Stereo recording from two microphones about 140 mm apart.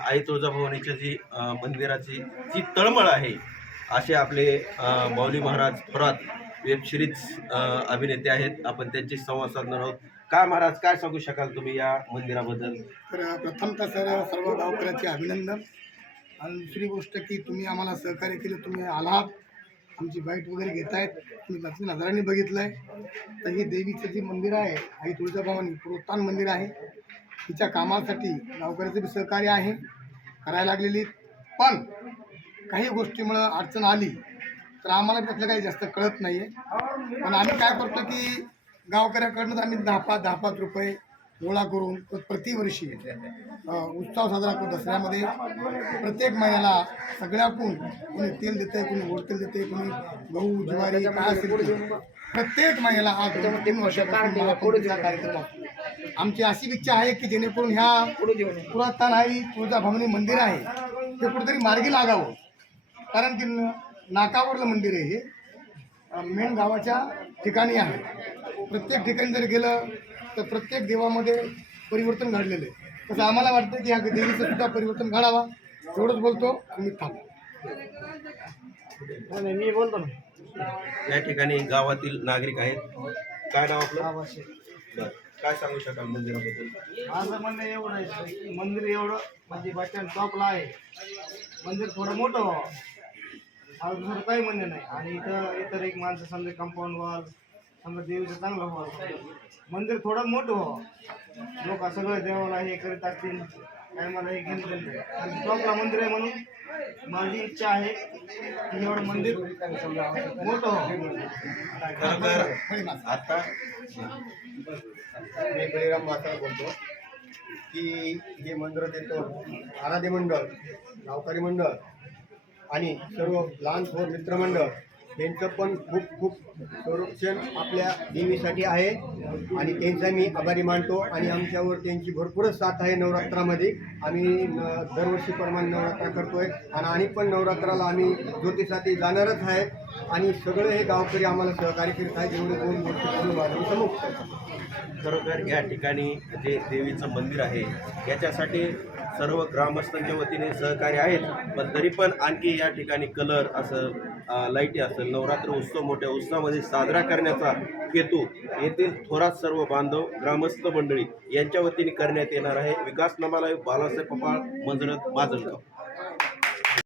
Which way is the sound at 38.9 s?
30° left (ahead or behind).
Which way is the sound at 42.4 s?
25° left (ahead or behind).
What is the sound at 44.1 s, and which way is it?
Speech, 25° left (ahead or behind).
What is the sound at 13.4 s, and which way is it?
Speech, 20° left (ahead or behind).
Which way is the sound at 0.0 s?
10° left (ahead or behind).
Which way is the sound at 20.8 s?
25° left (ahead or behind).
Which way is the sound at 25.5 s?
25° left (ahead or behind).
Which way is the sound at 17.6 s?
25° left (ahead or behind).